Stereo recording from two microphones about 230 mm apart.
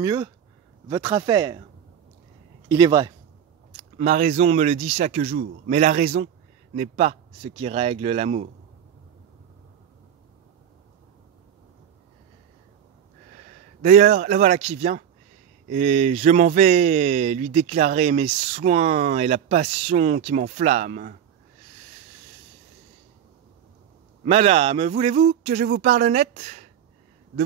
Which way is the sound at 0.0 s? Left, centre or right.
Centre.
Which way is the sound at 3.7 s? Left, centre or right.
Right.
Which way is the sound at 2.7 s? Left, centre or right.
Centre.